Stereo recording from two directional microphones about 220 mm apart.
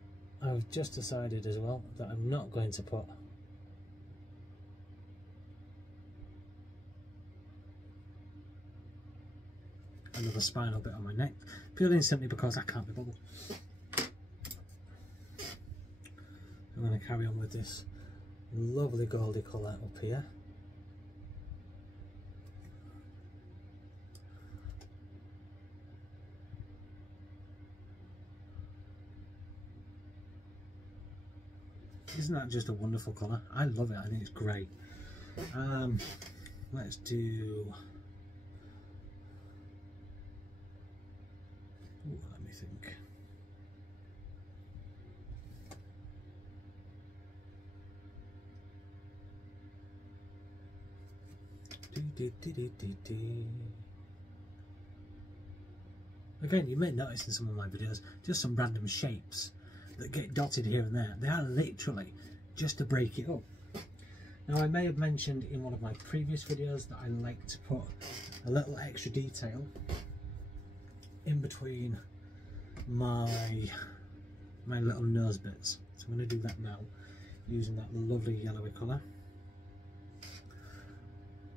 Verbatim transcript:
I've just decided as well that I'm not going to put another spinal bit on my neck, purely and simply because I can't be bothered. I'm going to carry on with this lovely goldy colour up here. Isn't that just a wonderful colour? I love it, I think it's great. Um, let's do... Ooh, let me think. Again, you may notice in some of my videos just some random shapes that get dotted here and there. They are literally just to break it up. Now, I may have mentioned in one of my previous videos that I like to put a little extra detail in between my my little nose bits. So I'm going to do that now using that lovely yellowy colour.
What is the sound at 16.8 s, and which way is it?
Speech, 15° left (ahead or behind).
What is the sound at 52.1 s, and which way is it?
Speech, 15° left (ahead or behind).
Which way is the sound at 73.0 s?
15° left (ahead or behind).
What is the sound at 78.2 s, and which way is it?
Speech, 15° left (ahead or behind).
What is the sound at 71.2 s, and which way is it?
Speech, 10° left (ahead or behind).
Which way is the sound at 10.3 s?
20° left (ahead or behind).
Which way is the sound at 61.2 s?
15° left (ahead or behind).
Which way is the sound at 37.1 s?
15° left (ahead or behind).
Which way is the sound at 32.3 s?
15° left (ahead or behind).